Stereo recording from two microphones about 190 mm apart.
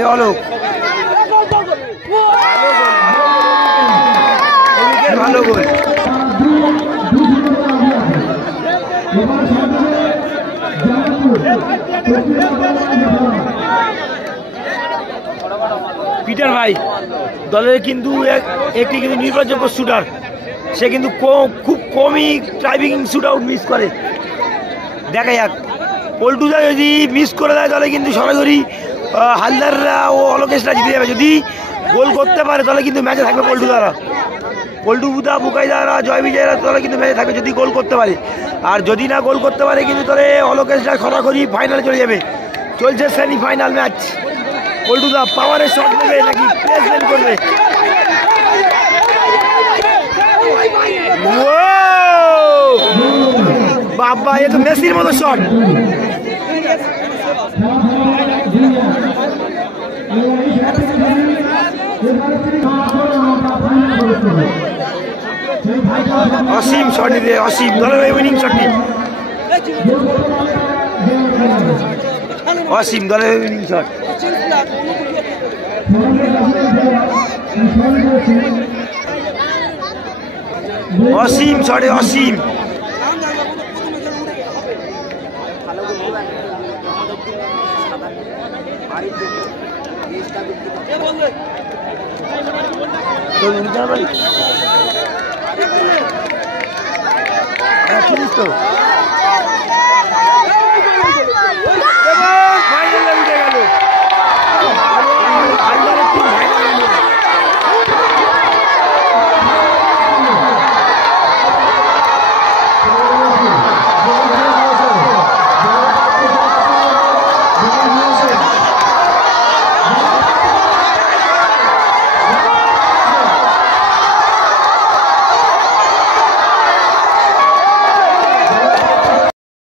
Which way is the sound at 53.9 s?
Centre (ahead or behind).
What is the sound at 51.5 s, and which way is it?
Cat, centre (ahead or behind).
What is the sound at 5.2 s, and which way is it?
A man's voice, centre (ahead or behind).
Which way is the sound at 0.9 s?
55° right (ahead or behind).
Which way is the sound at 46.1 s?
55° right (ahead or behind).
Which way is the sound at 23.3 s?
15° left (ahead or behind).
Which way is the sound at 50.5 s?
55° right (ahead or behind).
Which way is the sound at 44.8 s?
Centre (ahead or behind).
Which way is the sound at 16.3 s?
10° left (ahead or behind).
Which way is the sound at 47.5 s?
55° right (ahead or behind).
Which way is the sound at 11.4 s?
25° left (ahead or behind).